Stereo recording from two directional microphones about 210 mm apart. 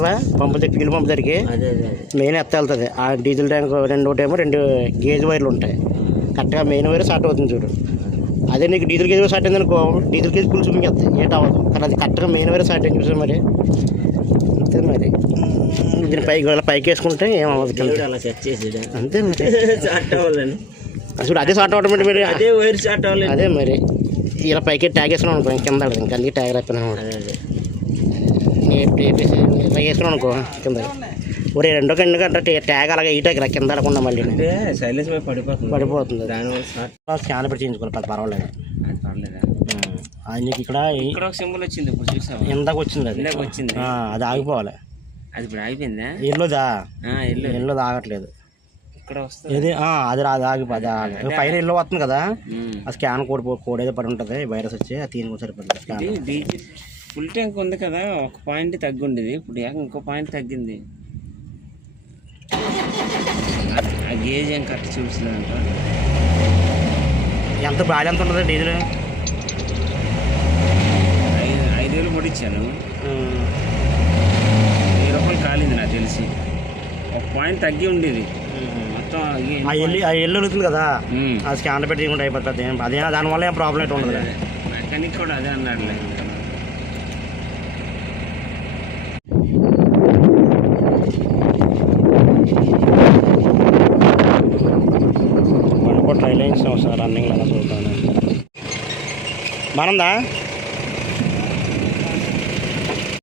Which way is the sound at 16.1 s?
10° left (ahead or behind).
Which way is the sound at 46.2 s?
15° right (ahead or behind).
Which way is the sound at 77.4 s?
55° right (ahead or behind).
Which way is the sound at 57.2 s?
45° right (ahead or behind).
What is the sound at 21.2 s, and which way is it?
A man's voice, 5° left (ahead or behind).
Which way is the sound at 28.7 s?
10° left (ahead or behind).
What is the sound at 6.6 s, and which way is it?
Speech, 10° left (ahead or behind).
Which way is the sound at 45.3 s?
55° right (ahead or behind).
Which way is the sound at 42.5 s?
5° right (ahead or behind).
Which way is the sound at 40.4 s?
20° right (ahead or behind).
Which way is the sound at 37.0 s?
15° right (ahead or behind).